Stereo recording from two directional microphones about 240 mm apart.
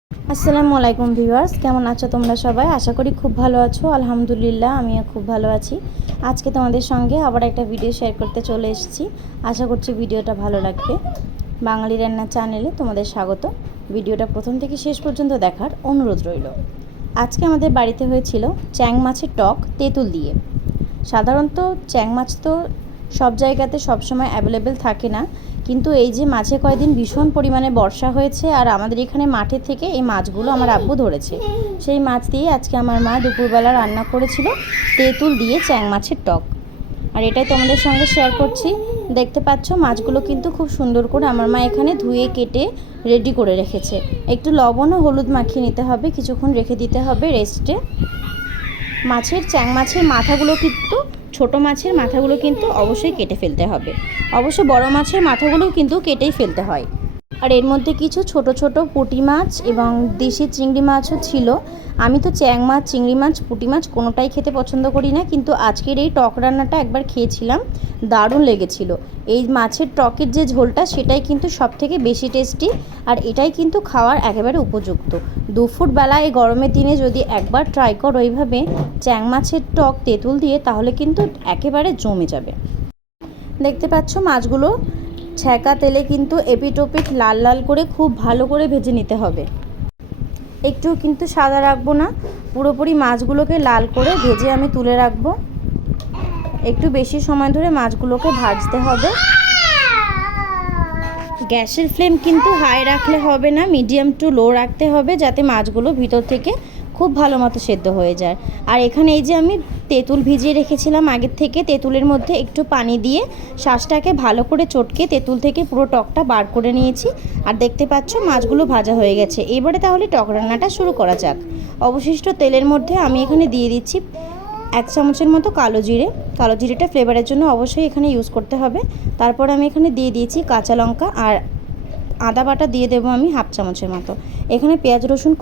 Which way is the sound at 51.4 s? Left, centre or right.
Right.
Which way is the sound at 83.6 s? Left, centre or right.
Right.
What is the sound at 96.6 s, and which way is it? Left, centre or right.
A child's voice, centre.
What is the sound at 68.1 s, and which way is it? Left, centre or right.
A woman's voice, centre.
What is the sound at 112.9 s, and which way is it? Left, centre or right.
A woman's voice, right.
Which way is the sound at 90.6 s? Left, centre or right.
Centre.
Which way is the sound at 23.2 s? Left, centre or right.
Centre.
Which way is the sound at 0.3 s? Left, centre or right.
Centre.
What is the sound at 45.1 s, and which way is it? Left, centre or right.
A woman's voice, centre.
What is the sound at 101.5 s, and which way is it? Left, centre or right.
A woman's voice, right.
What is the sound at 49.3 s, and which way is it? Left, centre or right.
A woman's voice, centre.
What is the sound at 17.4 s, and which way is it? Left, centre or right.
A woman's voice, centre.